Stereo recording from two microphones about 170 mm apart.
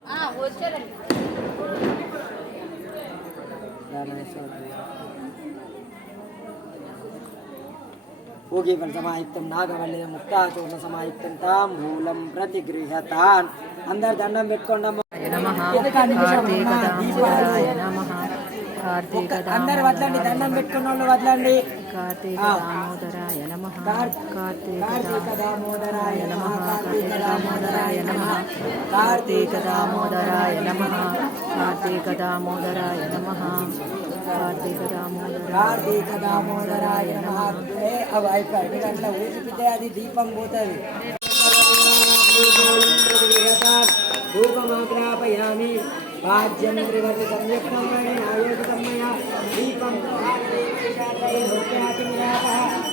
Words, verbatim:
पूगीफल समायुक्तं नागवल्लिदं मुक्ताचूर्ण समायुक्तं तांबूलं प्रतिगृह्यतान् अंदर దండం పెట్టుకోండి నమః కార్తీకదామోదరాయ నమః అందరు వదలండి దండం పెట్టుకున్న వాళ్ళు వదలండి కార్తీకదామోదరాయ నమః కార్తీకదామోదరాయ నమః కార్తీకదామోదరాయ నమః కార్తీకదామోదరాయ నమః కార్తీకదామోదరాయ నమః కార్తీకదామోదరాయ నమః अब ఐదు గంటల ఊపితే అది దీపం పోతది धूपमाग्रापयामि वाज्यं त्रिवर्ति संयुक्तं आयोजितं मया दीपं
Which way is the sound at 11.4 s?
25° left (ahead or behind).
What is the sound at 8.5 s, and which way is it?
Speech, 25° left (ahead or behind).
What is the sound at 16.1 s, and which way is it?
Speech, 10° right (ahead or behind).